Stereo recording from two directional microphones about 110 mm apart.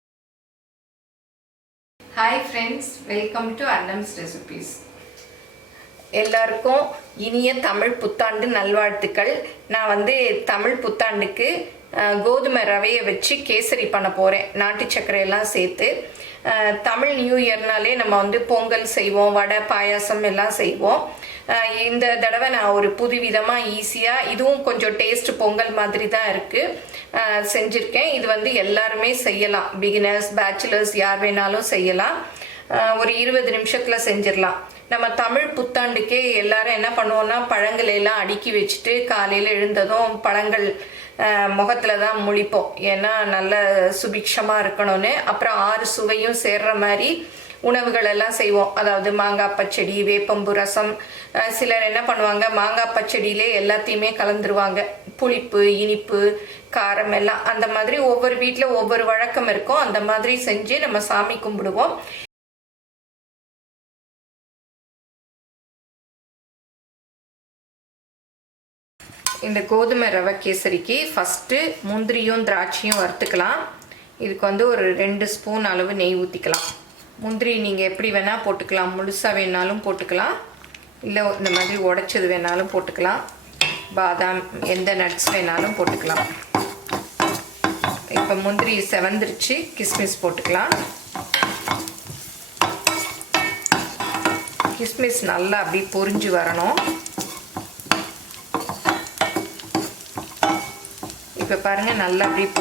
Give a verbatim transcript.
Hi friends, welcome to Annam's Recipes. எல்லாருக்கும் இனிய தமிழ் புத்தாண்டு நல்வாழ்த்துக்கள். நான் வந்து தமிழ் புத்தாண்டுக்கு கோதுமை ரவையை வச்சு கேசரி பண்ண போகிறேன், நாட்டு சர்க்கரையெல்லாம் சேர்த்து. தமிழ் நியூ இயர்னாலே நம்ம வந்து பொங்கல் செய்வோம், வடை பாயாசம் எல்லாம் செய்வோம். இந்த தடவை நான் ஒரு புது விதமாக ஈஸியாக, இதுவும் கொஞ்சம் டேஸ்ட் பொங்கல் மாதிரி தான் இருக்குது, செஞ்சுருக்கேன். இது வந்து எல்லாருமே செய்யலாம், பிகினர்ஸ் பேச்சுலர்ஸ் யார் வேணாலும் செய்யலாம். ஒரு இருபது நிமிஷத்தில் செஞ்சிடலாம். நம்ம தமிழ் புத்தாண்டுக்கே எல்லாரும் என்ன பண்ணுவோம்னா, பழங்களையெல்லாம் அடுக்கி வச்சுட்டு காலையில் எழுந்ததும் பழங்கள் முகத்தில் தான் முழிப்போம், ஏன்னா நல்ல சுபிக்ஷமாக இருக்கணும்னு. அப்புறம் ஆறு சுவையும் சேர்ற மாதிரி உணவுகள் எல்லாம் செய்வோம். அதாவது மாங்காய் பச்சடி, வேப்பம்பு ரசம். சிலர் என்ன பண்ணுவாங்க, மாங்காய் பச்சடியிலே எல்லாத்தையுமே கலந்துருவாங்க, புளிப்பு இனிப்பு காரம் எல்லாம். அந்த மாதிரி ஒவ்வொரு வீட்டில் ஒவ்வொரு வழக்கம் இருக்கும். அந்த மாதிரி செஞ்சு நம்ம சாமி கும்பிடுவோம். இந்த கோதுமை ரவை கேசரிக்கு ஃபஸ்ட்டு முந்திரியும் திராட்சையும் வறுத்துக்கலாம். இதுக்கு வந்து ஒரு ரெண்டு ஸ்பூன் அளவு நெய் ஊற்றிக்கலாம். முந்திரி நீங்கள் எப்படி வேணால் போட்டுக்கலாம், முழுசாக வேணாலும் போட்டுக்கலாம், இல்லை இந்த மாதிரி உடைச்சது வேணாலும் போட்டுக்கலாம், பாதாம் எந்த நட்ஸ் வேணாலும் போட்டுக்கலாம். இப்போ முந்திரி செவந்துருச்சு, கிஸ்மிஸ் போட்டுக்கலாம். கிஸ்மிஸ் நல்லா அப்படி பொரிஞ்சு வரணும். இப்போ பாருங்கள், நல்லா அப்படி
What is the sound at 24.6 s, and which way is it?
A woman's voice, 20° right (ahead or behind).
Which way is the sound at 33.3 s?
20° right (ahead or behind).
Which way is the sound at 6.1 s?
20° right (ahead or behind).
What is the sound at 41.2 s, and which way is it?
A woman's voice, 20° right (ahead or behind).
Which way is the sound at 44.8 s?
20° right (ahead or behind).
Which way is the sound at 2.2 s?
10° left (ahead or behind).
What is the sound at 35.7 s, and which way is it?
A woman's voice, 20° right (ahead or behind).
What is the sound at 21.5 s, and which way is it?
A woman's voice, 20° right (ahead or behind).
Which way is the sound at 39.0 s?
20° right (ahead or behind).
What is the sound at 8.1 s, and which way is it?
A woman's voice, 20° right (ahead or behind).